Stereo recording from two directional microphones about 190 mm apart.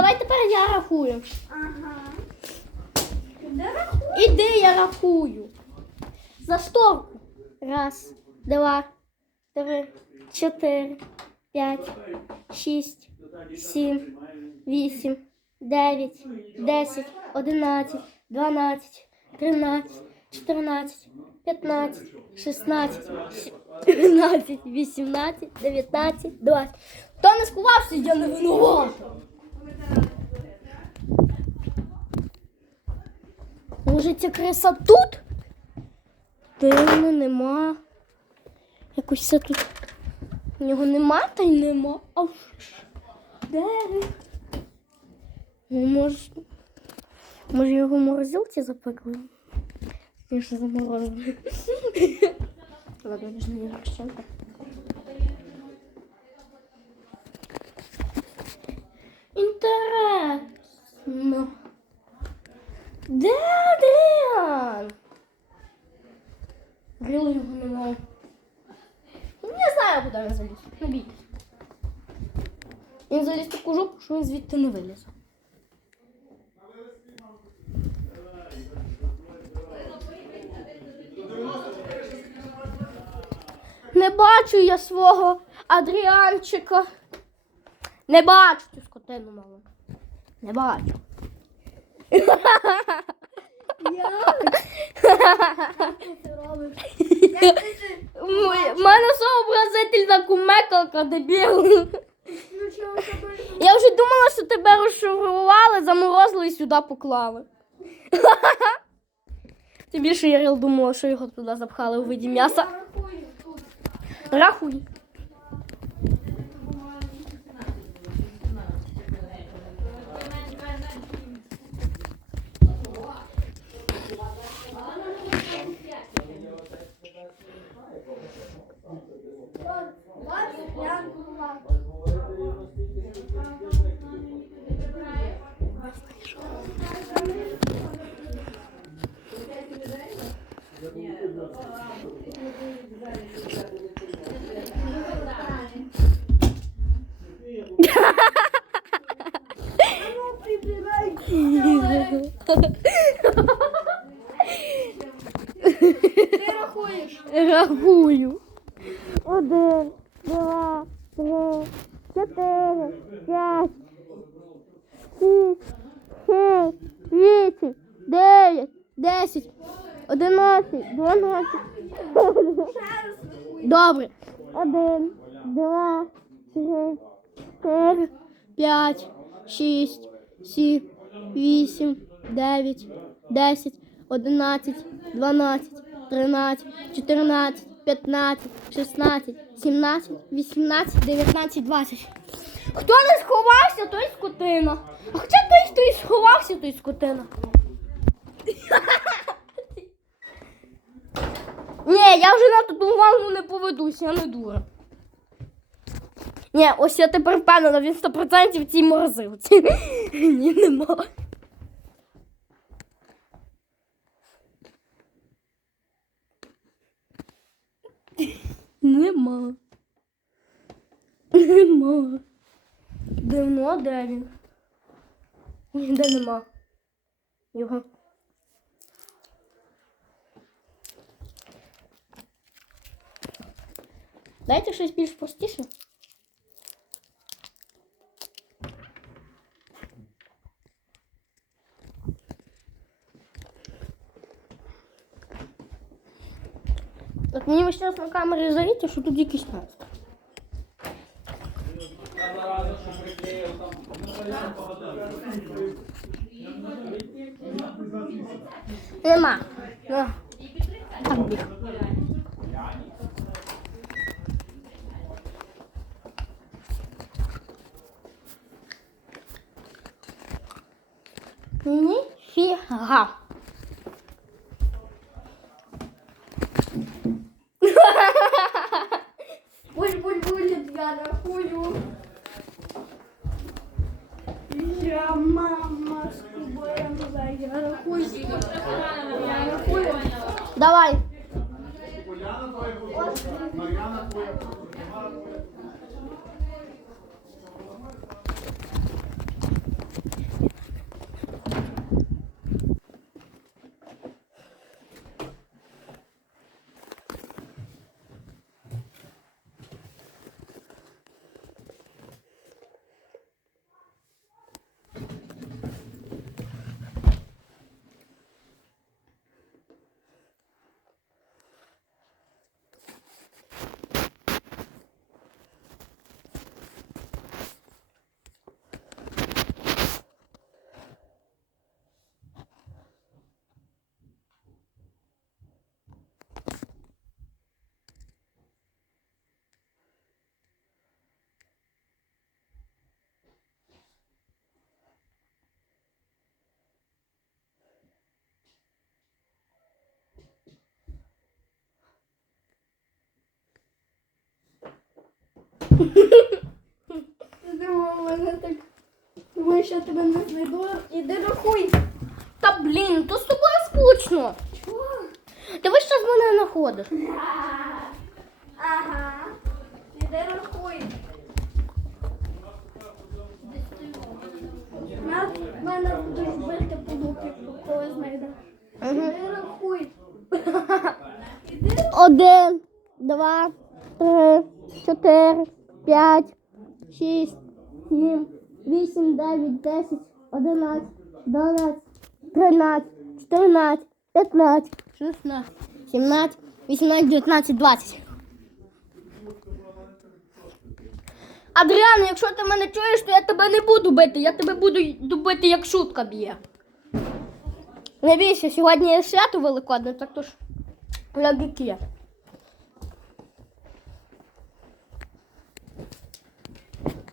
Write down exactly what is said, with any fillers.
Давай тепер я рахую. Ага. Іди, я рахую. За шторку. Раз, два, три, чотири, п'ять, шість, сім, вісім, дев'ять, десять, одинадцять, дванадцять, тринадцять, чотирнадцять, п'ятнадцять, шістнадцять, сімнадцять, вісімнадцять, дев'ятнадцять, двадцять. Хто не сховався, я не винувата. Може, ця криса тут? Дивно, нема. Якось все тут. У нього нема, та й нема. Ау. Де він? Ну, може, може його в морозилці запекли? Я ще заморозила. Ладно, я ж не розчинка. Інтересно. Де Адріан? Грили його немає. Не знаю, куди він заліз. Не бійтесь. Він заліз в таку жопу, що він звідти не виліз. Не бачу я свого Адріанчика. Не бачу цю скотину малу. Не бачу. У мене сообразительна кумекалка, дебіл. Я вже думала, що тебе розшифрували, заморозили і сюди поклали. Тим більше я реально думала, що його туди запхали у виді м'яса. Рахуй. Ти рахуєш? Рахую. Один, два, три, чотири, п'ять, шість, шість, вісім, дев'ять, десять, одинадцять, дванадцять. Добре. Один, два, три, чотири, п'ять, шість, сім, вісім, дев'ять, десять, одинадцять, дванадцять, тринадцять, чотирнадцять, п'ятнадцять, шістнадцять, сімнадцять, вісімнадцять, дев'ятнадцять, двадцять. Хто не сховався, той скотина. А хоча той, хто і сховався, той скотина. Ні, я вже на таку увагу не поведусь, я не дура. Ні, ось я тепер впевнена, він сто відсотків в цій морозилці. Ні, нема. Нема. Нема. Дивно, де він? Ніде нема його. Дайте щось більш простіше. От мені ось зараз на камері здається, що тут якийсь монстр. Нема. Нема. Так біг. Ніфіга. Буль-буль-буль, я рахую. Я мама з тобою, я рахую. Я рахую. Давай. Думала, мене так... Думаю, що тебе не знайду. Іди рахуй. Та блін, то з тобою скучно. Чого? Ти ви щас мене знаходиш. Ага. Іди рахуй. Мене будеш бити по дупі, коли знайдеш. Іди рахуй. Один, два, три, чотири, п'ять, шість, сім, вісім, дев'ять, десять, одинадцять, дванадцять, тринадцять, чотирнадцять, п'ятнадцять, шістнадцять, сімнадцять, вісімнадцять, дев'ятнадцять, двадцять. Адріан, якщо ти мене чуєш, то я тебе не буду бити. Я тебе буду бити, як шутка б'є. Не бійся, сьогодні є свято Великодне, так то ж логіки.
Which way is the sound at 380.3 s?
25° right (ahead or behind).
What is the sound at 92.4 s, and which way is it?
Speech, 15° right (ahead or behind).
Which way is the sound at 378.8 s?
15° right (ahead or behind).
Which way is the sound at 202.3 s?
5° right (ahead or behind).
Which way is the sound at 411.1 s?
10° left (ahead or behind).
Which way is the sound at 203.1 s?
10° left (ahead or behind).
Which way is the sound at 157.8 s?
20° right (ahead or behind).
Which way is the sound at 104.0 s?
Centre (ahead or behind).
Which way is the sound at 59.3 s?
10° left (ahead or behind).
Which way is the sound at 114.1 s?
10° right (ahead or behind).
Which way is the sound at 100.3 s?
10° left (ahead or behind).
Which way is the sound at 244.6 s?
10° right (ahead or behind).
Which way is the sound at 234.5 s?
35° left (ahead or behind).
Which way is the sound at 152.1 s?
25° right (ahead or behind).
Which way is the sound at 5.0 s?
20° left (ahead or behind).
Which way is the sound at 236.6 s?
35° left (ahead or behind).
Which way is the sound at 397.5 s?
20° left (ahead or behind).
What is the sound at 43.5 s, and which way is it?
A child's voice, 20° left (ahead or behind).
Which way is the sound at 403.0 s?
10° left (ahead or behind).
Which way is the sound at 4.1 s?
40° left (ahead or behind).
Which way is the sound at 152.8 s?
55° right (ahead or behind).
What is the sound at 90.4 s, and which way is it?
Speech, 15° right (ahead or behind).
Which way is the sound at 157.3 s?
5° left (ahead or behind).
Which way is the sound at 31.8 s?
65° right (ahead or behind).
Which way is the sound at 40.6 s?
5° left (ahead or behind).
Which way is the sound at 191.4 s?
35° right (ahead or behind).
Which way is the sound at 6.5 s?
25° left (ahead or behind).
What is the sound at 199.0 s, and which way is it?
Laughter, 10° left (ahead or behind).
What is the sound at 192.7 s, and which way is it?
A woman's voice, 15° left (ahead or behind).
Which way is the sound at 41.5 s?
30° left (ahead or behind).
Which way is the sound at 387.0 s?
5° right (ahead or behind).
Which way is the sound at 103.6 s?
15° left (ahead or behind).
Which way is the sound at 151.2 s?
30° right (ahead or behind).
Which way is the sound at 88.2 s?
10° left (ahead or behind).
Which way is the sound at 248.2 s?
10° left (ahead or behind).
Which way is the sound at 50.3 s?
45° left (ahead or behind).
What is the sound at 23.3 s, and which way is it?
A woman's voice, 5° right (ahead or behind).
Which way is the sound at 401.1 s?
Centre (ahead or behind).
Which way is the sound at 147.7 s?
5° right (ahead or behind).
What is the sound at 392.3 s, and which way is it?
A child's voice, 10° right (ahead or behind).